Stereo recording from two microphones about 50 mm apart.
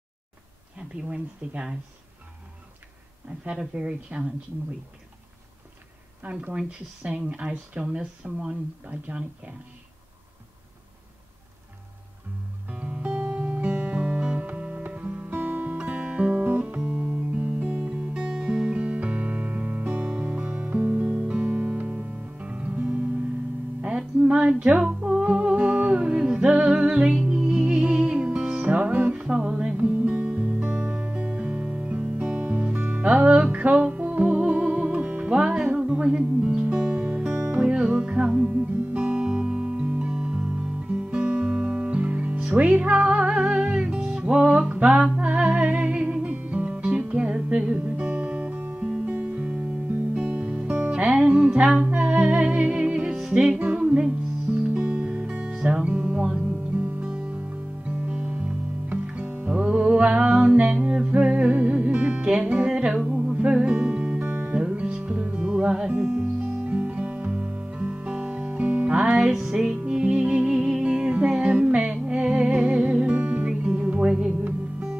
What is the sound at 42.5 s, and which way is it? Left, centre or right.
Music, right.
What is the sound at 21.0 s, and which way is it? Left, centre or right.
Music, right.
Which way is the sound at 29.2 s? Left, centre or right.
Centre.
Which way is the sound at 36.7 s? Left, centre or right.
Right.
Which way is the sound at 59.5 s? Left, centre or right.
Right.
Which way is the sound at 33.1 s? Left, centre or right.
Right.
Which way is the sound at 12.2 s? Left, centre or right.
Right.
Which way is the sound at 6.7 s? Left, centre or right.
Centre.